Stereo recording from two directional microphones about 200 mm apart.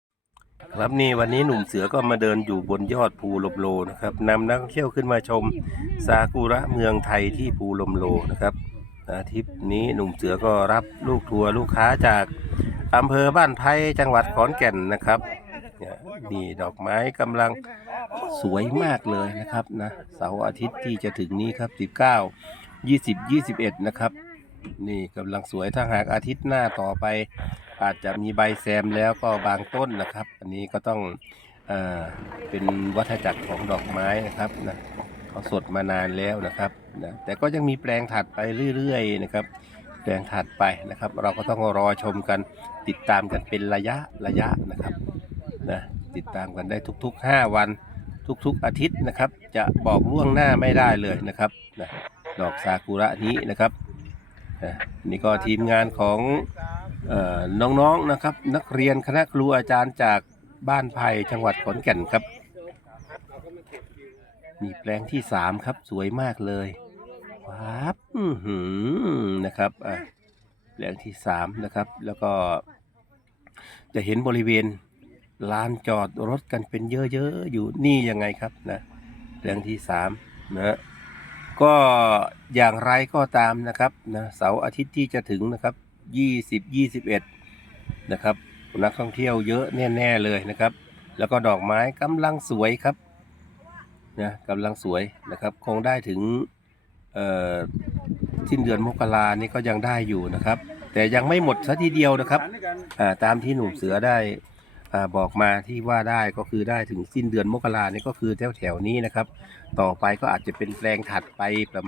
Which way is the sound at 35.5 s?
Centre (ahead or behind).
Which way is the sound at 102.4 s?
20° left (ahead or behind).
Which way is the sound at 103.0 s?
Centre (ahead or behind).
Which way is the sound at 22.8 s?
Centre (ahead or behind).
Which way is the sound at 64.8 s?
Centre (ahead or behind).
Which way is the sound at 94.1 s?
Centre (ahead or behind).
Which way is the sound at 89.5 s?
Centre (ahead or behind).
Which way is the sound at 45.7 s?
Centre (ahead or behind).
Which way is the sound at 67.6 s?
Centre (ahead or behind).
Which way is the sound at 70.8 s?
Centre (ahead or behind).